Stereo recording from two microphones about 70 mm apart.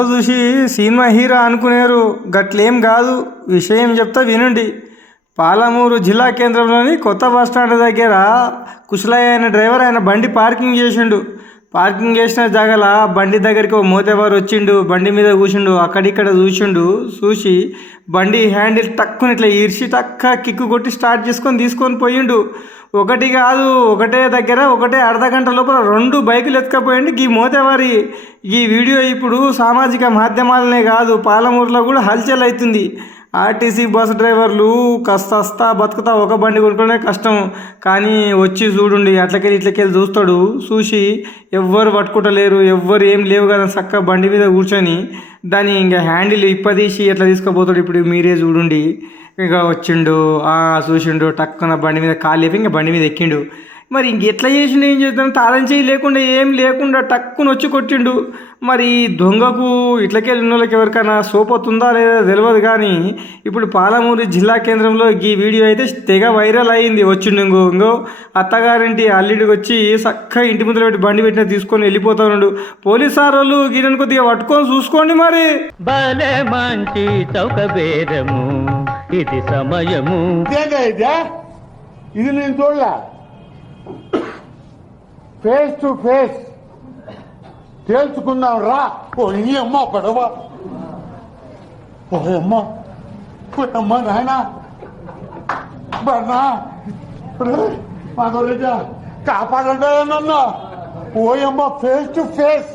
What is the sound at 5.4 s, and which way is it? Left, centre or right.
A man's voice, left.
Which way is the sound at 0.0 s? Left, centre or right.
Left.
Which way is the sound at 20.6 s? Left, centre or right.
Left.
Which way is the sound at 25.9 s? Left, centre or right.
Left.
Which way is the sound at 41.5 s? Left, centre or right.
Left.